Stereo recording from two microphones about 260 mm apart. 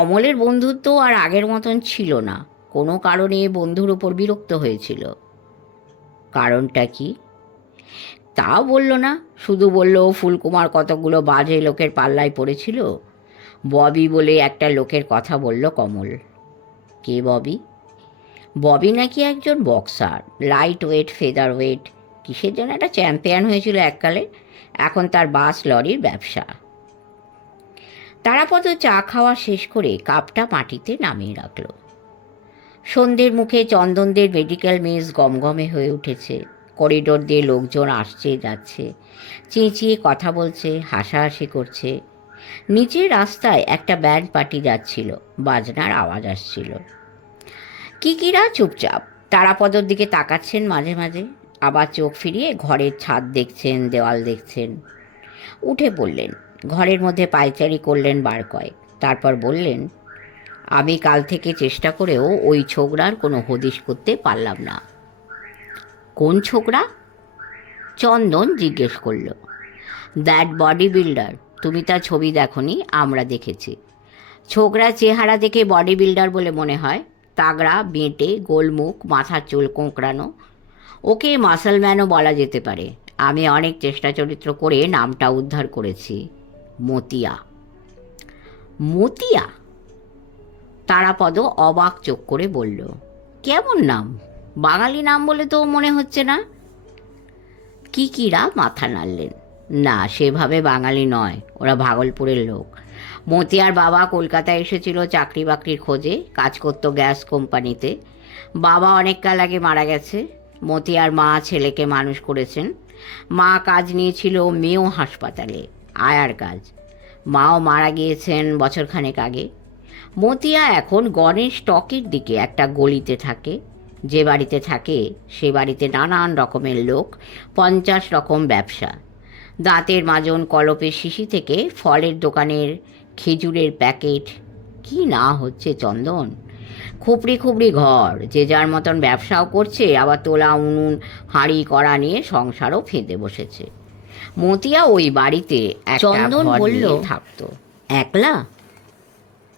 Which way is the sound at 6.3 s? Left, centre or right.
Left.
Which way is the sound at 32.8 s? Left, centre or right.
Left.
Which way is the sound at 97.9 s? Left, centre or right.
Left.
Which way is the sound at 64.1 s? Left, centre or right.
Left.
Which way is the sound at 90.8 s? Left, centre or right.
Left.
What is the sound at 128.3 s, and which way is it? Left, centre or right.
A woman's voice, left.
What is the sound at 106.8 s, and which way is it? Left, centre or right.
Speech, left.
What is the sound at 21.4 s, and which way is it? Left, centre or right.
Speech, left.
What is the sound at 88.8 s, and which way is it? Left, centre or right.
Speech, left.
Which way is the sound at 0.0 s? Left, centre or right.
Left.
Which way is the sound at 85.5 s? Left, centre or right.
Left.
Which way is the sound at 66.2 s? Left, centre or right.
Left.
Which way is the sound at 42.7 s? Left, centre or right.
Left.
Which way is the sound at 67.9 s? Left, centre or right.
Left.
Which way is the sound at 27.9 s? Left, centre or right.
Left.